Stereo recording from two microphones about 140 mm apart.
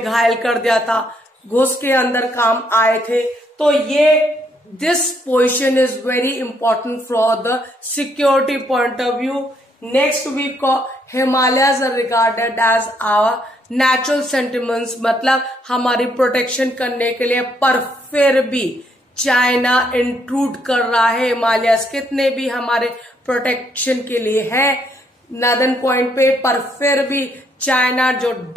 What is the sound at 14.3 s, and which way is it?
A woman's voice, 5° left (ahead or behind).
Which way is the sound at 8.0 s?
5° left (ahead or behind).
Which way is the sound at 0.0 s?
Centre (ahead or behind).